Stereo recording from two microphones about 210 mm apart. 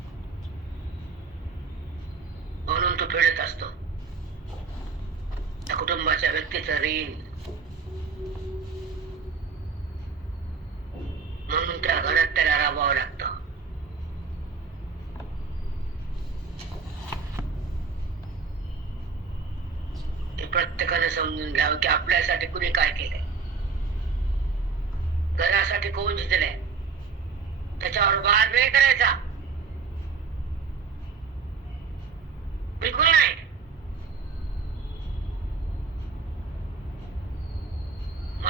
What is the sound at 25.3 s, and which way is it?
A man's voice, 40° right (ahead or behind).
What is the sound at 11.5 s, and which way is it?
Speech, 40° right (ahead or behind).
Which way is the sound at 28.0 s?
45° right (ahead or behind).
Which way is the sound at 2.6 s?
50° right (ahead or behind).